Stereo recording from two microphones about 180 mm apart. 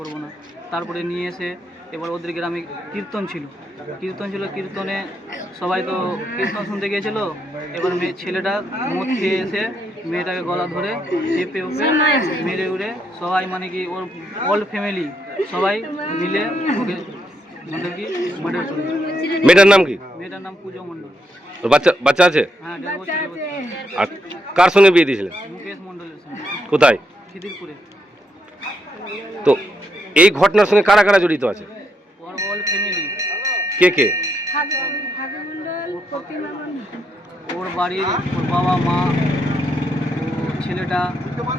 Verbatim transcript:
করবো না। তারপরে নিয়ে এসে এবার ওদের গ্রামে কীর্তন ছিল কীর্তন ছিল কীর্তনে সবাই তো কীর্তন শুনতে গিয়েছিল। এবার মেয়ে ছেলেটা মদ খেয়ে এসে মেয়েটাকে গলা ধরে চেপে উপরে মেরে উড়ে সবাই মানে কি ওর অল ফ্যামিলি সবাই মিলে ওকে মানে কি মার্ডার করে। মেয়েটার নাম কি? মেয়েটার নাম পূজা মণ্ডল। ওর বাচ্চা বাচ্চা আছে? হ্যাঁ, দেড় বছর। আর কার সঙ্গে বিয়ে দিয়েছিলেন? মুকেশ মণ্ডলের সঙ্গে। কোথায়? খিদিরপুরে। তো এই ঘটনার সঙ্গে কারা কারা জড়িত আছে? ওর অল ফ্যামিলি। কে কে? ওর বাড়ির ওর বাবা মা, ছেলেটা,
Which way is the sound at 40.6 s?
5° left (ahead or behind).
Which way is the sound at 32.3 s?
20° right (ahead or behind).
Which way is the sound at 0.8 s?
Centre (ahead or behind).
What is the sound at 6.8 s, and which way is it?
A man's voice, 5° left (ahead or behind).